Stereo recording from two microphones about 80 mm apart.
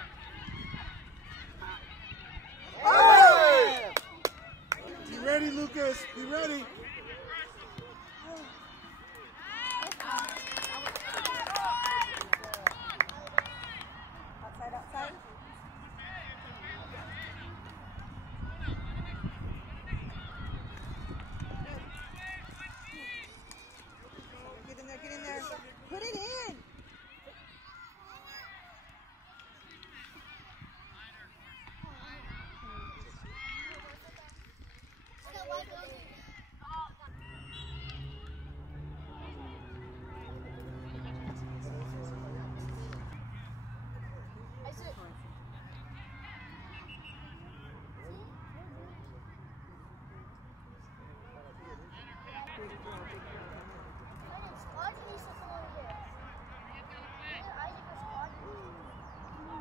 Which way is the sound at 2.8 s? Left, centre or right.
Left.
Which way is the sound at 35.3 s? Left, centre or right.
Right.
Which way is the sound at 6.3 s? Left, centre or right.
Right.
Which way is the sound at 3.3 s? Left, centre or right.
Right.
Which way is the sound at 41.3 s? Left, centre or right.
Right.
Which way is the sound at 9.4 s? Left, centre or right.
Left.